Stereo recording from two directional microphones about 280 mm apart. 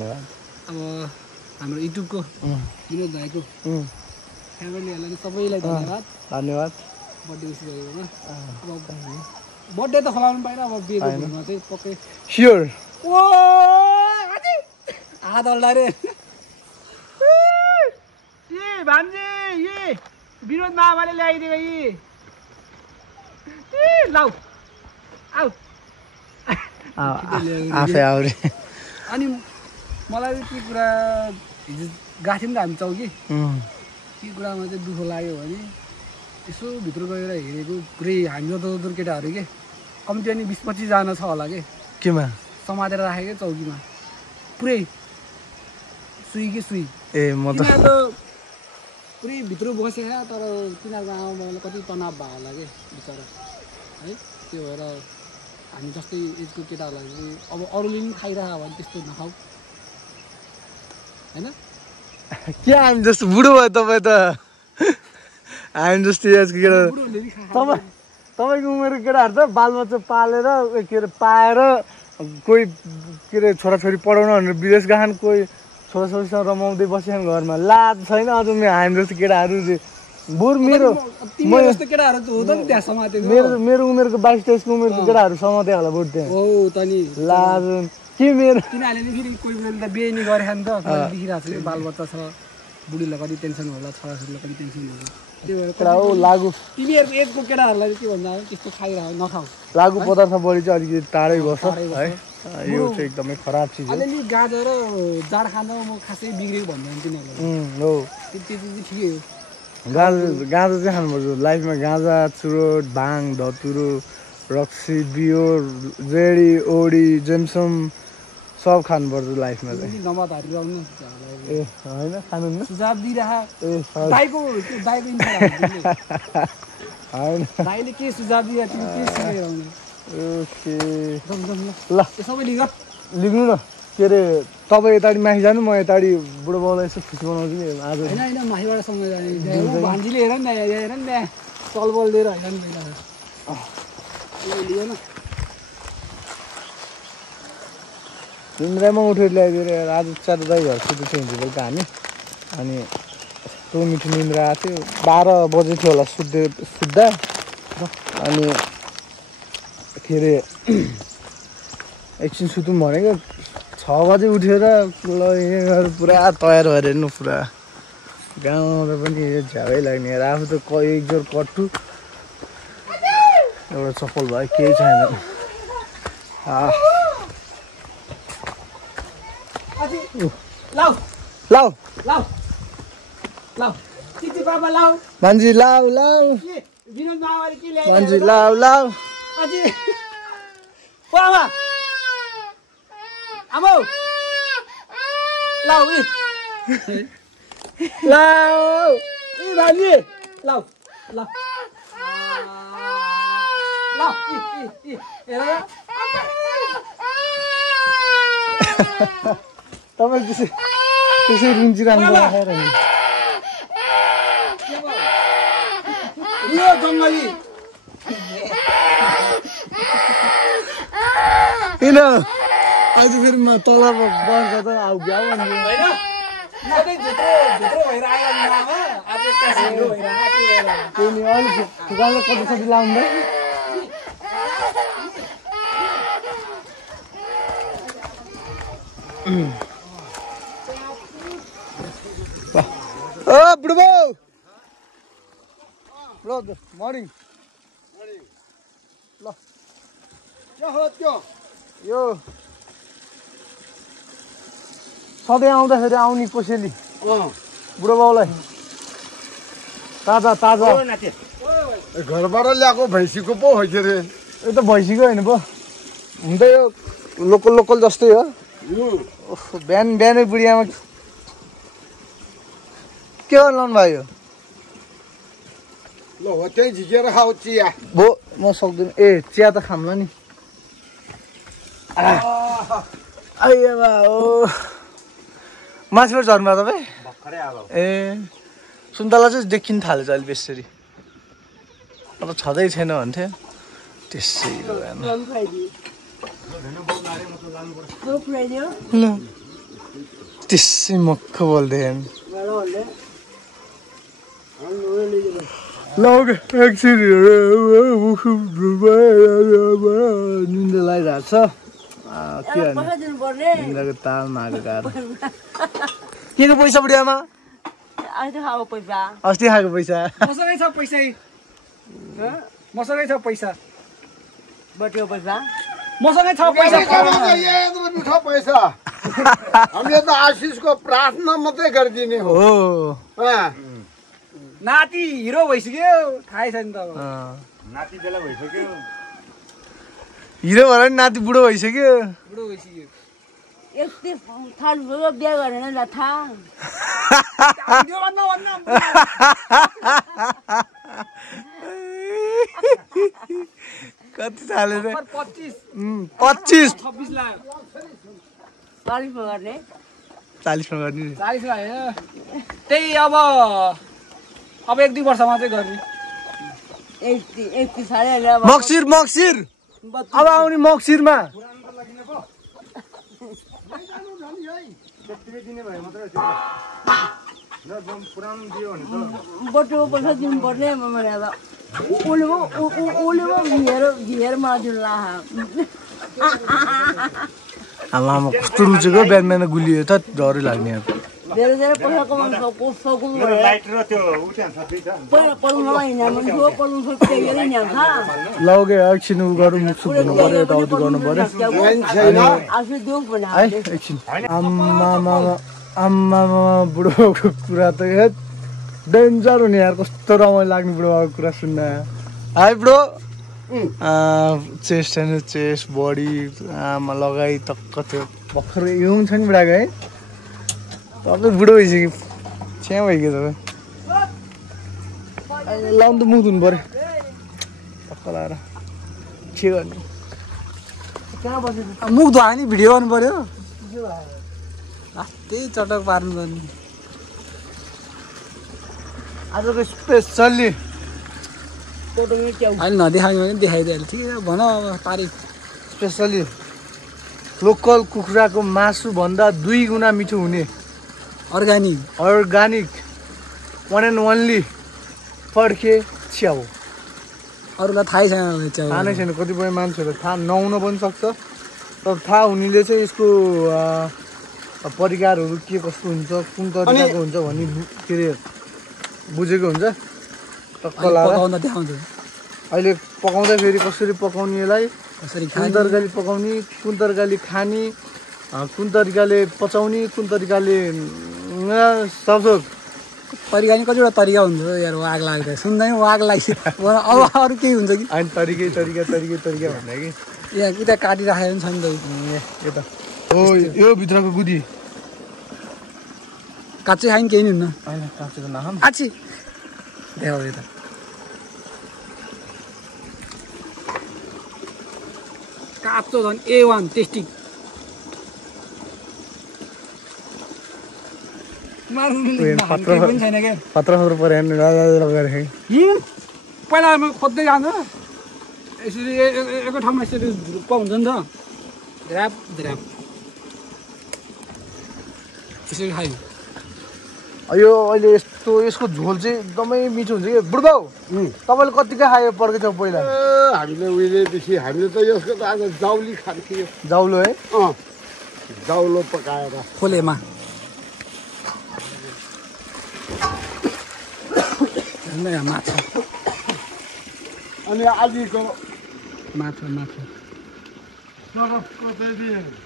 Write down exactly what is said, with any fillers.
अब हाम्रो युट्युबको विनोद भाइको फ्यामिलीहरूलाई सबैलाई धन्यवाद धन्यवाद बर्थडे विश गरेकोमा अब बर्थडे त खलाउनु पाएन अब बिहेको भुइँमा चाहिँ पक्कै स्योर ओ हात हल्ला रे ए भान्जे ए विनोद मामाले ल्याइदिएको यी ए लाउ आउ आफै आउ रे अनि मलाई के कुरा हिजो गाथ्यौँ नि त हामी चौकी के कुरामा चाहिँ दुःख लाग्यो भने यसो भित्र गएर हेरेको पुरै हामी जस्तो जस्तो केटाहरू के कम्ती अनि बिस पच्चिसजना छ होला के केमा समातेर राखेको चौकीमा पुरै सुई कि सुई ए म त पुरै भित्र बसेको तर तिनीहरूको आमा बाबालाई कति तनाव भयो होला के बिचरा है त्यो भएर हामी जस्तै एजको केटाहरूलाई चाहिँ अब अरूले पनि खाइरहेको भने त्यस्तो नखाऊ हैन के हामी जस्तो बुढो भयो तपाईँ त हामी जस्तो एजको केटा तपाईँ तपाईँको उमेरको केटाहरू त बालबच्चा पालेर के अरे पाएर कोही के अरे छोराछोरी पढाउन भनेर विदेश गएन कोही छोराछोरीसँग रमाउँदै बसेन घरमा लाज छैन अझ हामी जस्तो केटाहरू बुढ मेरो मेरो मेरो उमेरको बाइस तेइसको उमेरको केटाहरू समाते होला बुढ त्यहाँ लाज के मेरो तिनीहरूले फेरि कोही बेला त बिहे नि गरेछ नि त देखिरहेको छ बालबच्चा छ बुढीलाई कति टेन्सन होला छोराछोरीलाई कति टेन्सन होला त्यो भएर लागु तिमीहरूको एजको केटाहरूलाई के भन्छ त्यस्तो खाइरह नखाऊ लागु पदार्थ बढी चाहिँ अलिकति टाढै बस्छ है यो चाहिँ एकदमै खराब चिज हो अलिअलि गाजर जाड खाँदा म खासै बिग्रेको भन्दैन तिनीहरूलाई हो त्यो चाहिँ ठिकै हो गाँजा गाँजा चाहिँ खानुपर्छ लाइफमा गाँजा चुरोट भाङ धतुरो रक्सी बियर रेडी ओडी जेम्सम सब खानुपर्छ लाइफमा चाहिँ नमाताहरू आउनु ए होइन खानु न सुझाव दिइरह ए दाइको त्यो दाइको इन्फर्मेसन हैन दाइले के सुझाव दिए तिमी के सुनेर आउने ओके ल सबै लिग लिग्नु न के रे तपाईँ यताडि माथि जानु म यताडि बुढो बाउलाई यसो खुसी बनाउँछु नि आज हैन हैन माथिबाट सँगै जाने भान्जीले हेर नि हेर नि चलबल लिएर हैन नि पहिला ल लियो न तिम्रामा उठेर ल्याइदिएर आज चार दाइ घर सुतेको थियो बेलुका हामी अनि यस्तो मिठो निन्द्रा आएको थियो बाह्र बजे थियो होला सुत्दै सुत्दा अनि के अरे एकछिन सुतौँ भनेको छ बजे उठेर ल यहाँ पुरा तयार भएर हेर्नु पुरा गाउँमा पनि झ्यावै लाग्ने आफू त एक जोर कट्टु एउटा चप्पल भयो केही छैन लाउ लाउ लाउ लाउ तिती बाबा लाउ मान्छे लाउ लाउ विनोद मामाले के ल्यायो मान्छे लाउ लाउ अझै ओ आमा आमो लाउ इ लाउ इ भान्जी लाउ लाउ लाउ इ इ इ हेर तपाईँ त्यसै त्यसै रुन्ची राम्रो राखेर नि यो जङ्गली किन आज फेरि म तल बस्दा त आउ भ्याउ भन्नु हैन सधैँ झुत्रो झुत्रो भएर आयो मामा आज एकटा सिरो भएर आयो त्यो नि अलिक फुकाले कति कति लाउँदै Oh, bro! Brother, morning. Morning. Lo. क्या हालत क्यों? यो. सधैँ आउँदाखेरि आउनी कोसेली. अँ. बुढो बाउलाई. ताजा ताजा. घरबाट ल्याएको भैँसीको पो हो के रे? यो त भैँसीको हैन पो. हुँदै यो लोकल लोकल जस्तै हो. ओह बिहान बिहानै बुढियामा के गर्नु भयो ल हो त्यही झिकेर खाऊ चिया भो म सक्दिन ए चिया त खाम्ला नि आइया बा ओ माछिबाट झर्नु भयो तपाईँ भर्खरै आलो ए सुन्तला चाहिँ देखिन थालेछ अलि बेसरी अब छँदै छैन भन्थ्यो त्यसै भएन त्यसै मक्ख बोल्दै निन्दा लागिरहेको छ के निन्दाको तालमा आएको गाह्रो के को पैसा बुढियामा अस्ति खाएको पैसा मसँगै छ पैसा मसँगै छ पैसा बट्यो पैसा मसँगै छ पैसा मिठो पैसा हामीले त आशिषको प्रार्थना मात्रै गरिदिने हो नाति हिरो भइसक्यो थाहै छैन त नाति बेला भइसक्यो हिरो भएर नि नाति बुढो भइसक्यो बुढो भइसक्यो यति थर्ड फ्लोरमा बिहे गरेन ल थाहा त्यो भन्नु भन्नु कति साले रे पच्चीस पच्चीस छब्बीस लाग्यो चालीस मा गर्ने चालीस मा गर्ने चालीस मा हैन त्यही अब अब एक दुई वर्षमा चाहिँ गर्ने एक एक साले अब मक्सिर मक्सिर अब आउने मक्सिरमा त्यति दिने भए मात्रै थियो ल बम पुरानो दियो भने त बटो पैसा दिनु पर्ने मैले अब ओले ओले भिएर भिएर माजुल ला आमा म कस्तो रुचेको बिहान बिहान गुलियो त डरै लाग्ने अब धेरै धेरै पैसा कमाउन सक्छु सक्छु लाइट र त्यो उ त्यहाँ छ दुई छ पहिला पल्लोमा हिँड्न मन थियो पल्लो सक्छ हेरि नि छ लगे एकछिन उ गरौँ मुख सुक हुनु पर्यो यता उति गर्नु पर्यो छैन आफै देऊ पनि है एकछिन आम्मा आम्मा आम्मा बुढोको कुरा त डेन्जर हुने यार कस्तो रमाइलो लाग्ने बुढोको कुरा सुन्न है बुढो चेस्ट होइन चेस्ट बडी आमा लगाइ टक्क त्यो भर्खर यो पनि छ नि बुढाको है तपाईँ बुढो भइसक्यो छ्या भइगयो तपाईँ लाउनु त मुख धुनु पर्यो टक्क लगाएर के गर्ने मुख धुवा नि भिडियो गर्नु पर्यो त्यही चटक पार्नु पर्ने आजको स्पेसल्ली अहिले नदेखाउने भने देखाइदिइहाल्यो ठिकै छ भन अब तारिफ स्पेसल्ली लोकल कुखुराको मासु भन्दा दुई गुणा मिठो हुने organic organic one and only पर्खे च्याउ अरूलाई थाहै छैन च्याउ थाहा नै छैन कतिपय मान्छेहरू थाहा नहुन पनि सक्छ तर थाहा हुनेले चाहिँ यसको परिकारहरू के कस्तो हुन्छ कुन तरिकाको हुन्छ भनी के अरे बुझेको हुन्छ टक्क लगाएर देखाउँछ अहिले पकाउँदा फेरि कसरी पकाउने यसलाई कसरी कुन तरकाले पकाउने कुन तरकाले खाने कुन तरिकाले पचाउने कुन तरिकाले सब तरिका नि कतिवटा तरिका हुन्छ यार वाग लाग्दा सुन्दैन वाग लाग्छ अब अरू केही हुन्छ कि अनि तरिकै तरिका तरिकै तरिका भन्दा कि यहाँ कि त काटिराखेको पनि छ नि त यो त हो यो भित्रको गुदी काँचै खाइन केही नि हुन्न होइन काँचै त नखाम आछि देखाउ यो त काँचो झन् ए वान टेस्टी पत्र पत्र पहिला म खोज्दै जान्छ यसरी एकै ठाउँमा यसरी झुप्प हुन्छ नि त ध्राप ध्राप यसरी खायो यो अहिले यस्तो यसको झोल चाहिँ एकदमै मिठो हुन्छ कि बुढबाउ तपाईँले कतिका खायो पर्केछ पहिला हामीले उहिलेदेखि हामीले त यसको त आज जाउली खान्थ्यो जाउलो है अँ जाउलो पकाएर खोलेमा माछा अनि आजको माछा माछा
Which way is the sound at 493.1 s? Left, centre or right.
Left.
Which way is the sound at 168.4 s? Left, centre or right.
Left.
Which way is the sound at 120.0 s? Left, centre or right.
Left.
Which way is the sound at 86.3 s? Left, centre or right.
Left.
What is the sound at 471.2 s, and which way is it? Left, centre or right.
Speech, centre.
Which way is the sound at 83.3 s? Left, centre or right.
Centre.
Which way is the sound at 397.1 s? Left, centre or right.
Left.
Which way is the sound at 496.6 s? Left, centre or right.
Centre.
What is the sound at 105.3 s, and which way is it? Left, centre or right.
Speech, centre.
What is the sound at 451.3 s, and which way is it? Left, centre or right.
Speech, centre.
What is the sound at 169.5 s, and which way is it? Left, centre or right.
Speech, centre.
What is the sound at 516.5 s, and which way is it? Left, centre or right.
Speech, centre.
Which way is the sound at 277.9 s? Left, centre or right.
Centre.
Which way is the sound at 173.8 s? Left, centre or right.
Centre.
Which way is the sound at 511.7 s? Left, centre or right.
Left.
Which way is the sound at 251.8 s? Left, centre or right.
Centre.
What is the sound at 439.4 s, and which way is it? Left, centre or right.
Speech, centre.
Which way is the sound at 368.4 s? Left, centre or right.
Centre.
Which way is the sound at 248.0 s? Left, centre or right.
Left.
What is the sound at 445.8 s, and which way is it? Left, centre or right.
Speech, centre.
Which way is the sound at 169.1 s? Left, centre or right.
Left.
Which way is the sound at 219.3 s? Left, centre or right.
Right.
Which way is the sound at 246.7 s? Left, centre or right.
Centre.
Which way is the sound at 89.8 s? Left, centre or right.
Centre.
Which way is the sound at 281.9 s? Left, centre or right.
Centre.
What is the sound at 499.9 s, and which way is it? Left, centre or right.
Speech, centre.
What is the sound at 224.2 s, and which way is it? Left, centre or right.
Speech, centre.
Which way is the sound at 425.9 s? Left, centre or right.
Left.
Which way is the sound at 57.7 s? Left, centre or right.
Centre.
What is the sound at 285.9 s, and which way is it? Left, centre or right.
A man's voice, centre.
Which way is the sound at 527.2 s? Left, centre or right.
Centre.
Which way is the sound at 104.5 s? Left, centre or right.
Left.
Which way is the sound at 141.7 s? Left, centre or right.
Centre.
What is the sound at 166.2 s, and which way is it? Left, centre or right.
Speech, centre.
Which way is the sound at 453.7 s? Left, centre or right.
Centre.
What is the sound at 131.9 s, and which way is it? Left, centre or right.
Speech, centre.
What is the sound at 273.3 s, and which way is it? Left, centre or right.
Speech, centre.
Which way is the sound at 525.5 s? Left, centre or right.
Centre.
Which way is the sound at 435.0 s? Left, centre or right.
Centre.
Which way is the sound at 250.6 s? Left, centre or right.
Left.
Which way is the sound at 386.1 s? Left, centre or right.
Centre.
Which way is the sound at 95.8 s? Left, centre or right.
Centre.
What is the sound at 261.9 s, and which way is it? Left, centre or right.
Speech, centre.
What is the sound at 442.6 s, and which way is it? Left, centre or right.
Speech, centre.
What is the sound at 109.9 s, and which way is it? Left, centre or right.
Speech, centre.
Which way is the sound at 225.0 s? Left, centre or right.
Centre.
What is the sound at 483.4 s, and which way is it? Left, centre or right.
Speech, centre.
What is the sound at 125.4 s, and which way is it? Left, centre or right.
Speech, centre.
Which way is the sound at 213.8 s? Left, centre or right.
Left.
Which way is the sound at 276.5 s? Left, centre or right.
Left.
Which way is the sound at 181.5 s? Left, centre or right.
Centre.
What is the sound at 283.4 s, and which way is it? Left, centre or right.
Speech, centre.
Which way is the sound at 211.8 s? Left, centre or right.
Left.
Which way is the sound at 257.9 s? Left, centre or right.
Centre.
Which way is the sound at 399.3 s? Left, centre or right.
Left.